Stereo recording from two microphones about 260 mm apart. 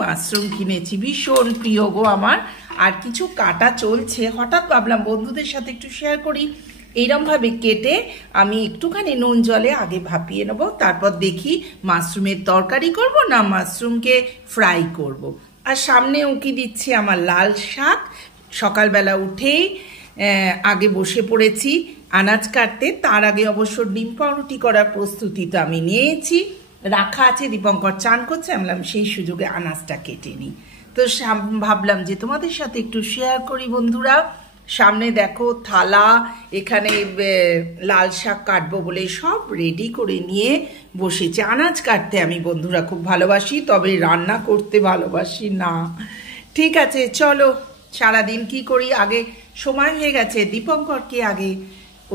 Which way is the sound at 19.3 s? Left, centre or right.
Centre.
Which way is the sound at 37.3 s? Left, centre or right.
Left.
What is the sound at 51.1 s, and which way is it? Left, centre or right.
Speech, centre.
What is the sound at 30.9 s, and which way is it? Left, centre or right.
A woman's voice, centre.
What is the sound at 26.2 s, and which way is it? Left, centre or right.
A woman's voice, centre.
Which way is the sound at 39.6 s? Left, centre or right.
Right.